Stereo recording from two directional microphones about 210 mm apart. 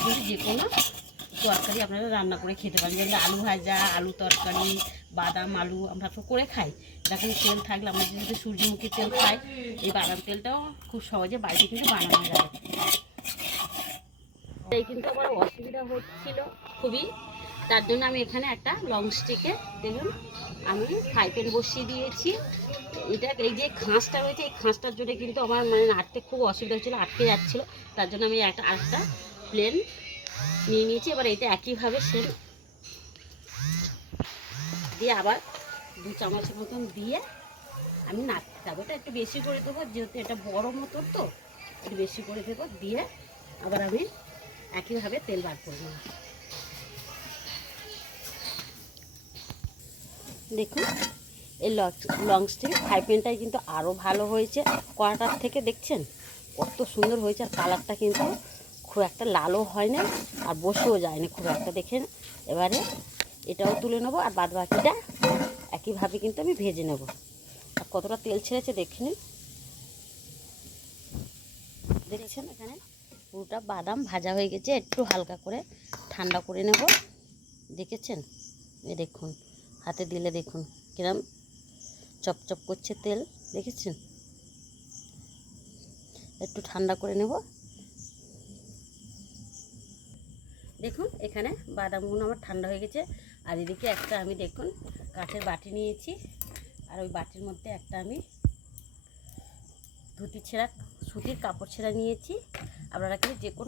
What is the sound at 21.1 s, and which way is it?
A woman's voice, 45° left (ahead or behind).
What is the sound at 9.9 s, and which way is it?
Speech, 60° left (ahead or behind).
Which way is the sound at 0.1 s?
50° left (ahead or behind).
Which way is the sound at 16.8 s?
45° left (ahead or behind).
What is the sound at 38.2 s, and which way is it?
Speech, 40° left (ahead or behind).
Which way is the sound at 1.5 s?
55° left (ahead or behind).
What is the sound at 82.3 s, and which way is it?
Speech, 5° left (ahead or behind).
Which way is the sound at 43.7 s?
45° left (ahead or behind).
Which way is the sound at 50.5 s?
Centre (ahead or behind).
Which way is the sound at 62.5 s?
5° left (ahead or behind).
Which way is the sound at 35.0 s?
45° left (ahead or behind).